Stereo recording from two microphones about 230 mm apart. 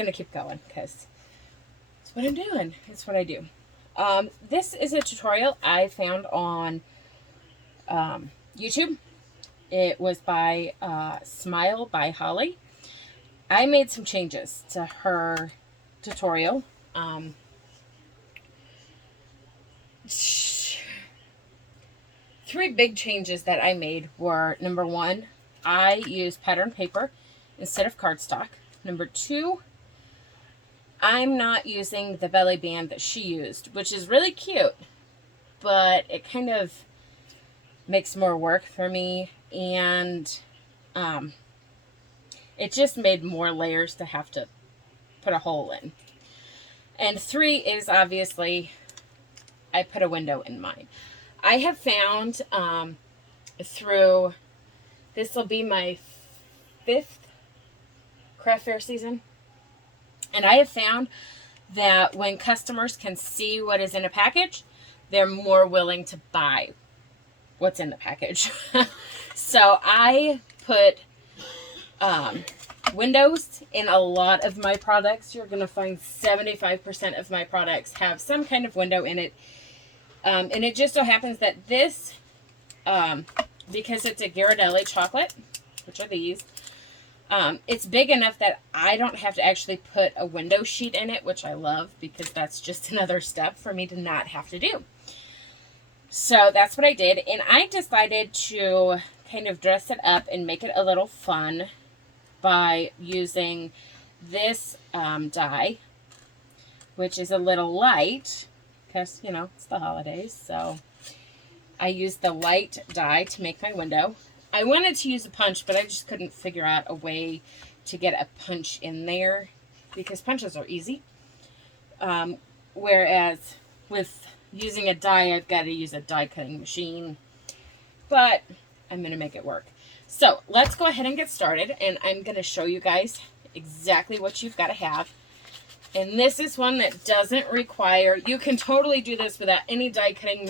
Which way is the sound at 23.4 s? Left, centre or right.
Left.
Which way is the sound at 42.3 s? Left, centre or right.
Left.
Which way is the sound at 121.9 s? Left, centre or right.
Left.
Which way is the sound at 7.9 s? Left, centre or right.
Left.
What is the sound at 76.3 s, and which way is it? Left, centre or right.
A woman's voice, left.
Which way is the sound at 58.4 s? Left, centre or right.
Left.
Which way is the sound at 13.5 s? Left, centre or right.
Left.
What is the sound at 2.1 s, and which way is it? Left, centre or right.
Speech, left.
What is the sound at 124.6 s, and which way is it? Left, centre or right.
Speech, left.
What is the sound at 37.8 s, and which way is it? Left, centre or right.
Speech, left.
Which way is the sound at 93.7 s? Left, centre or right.
Left.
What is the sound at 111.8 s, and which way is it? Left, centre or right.
A woman's voice, left.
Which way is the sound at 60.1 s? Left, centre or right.
Left.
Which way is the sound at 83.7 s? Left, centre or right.
Left.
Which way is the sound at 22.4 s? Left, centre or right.
Left.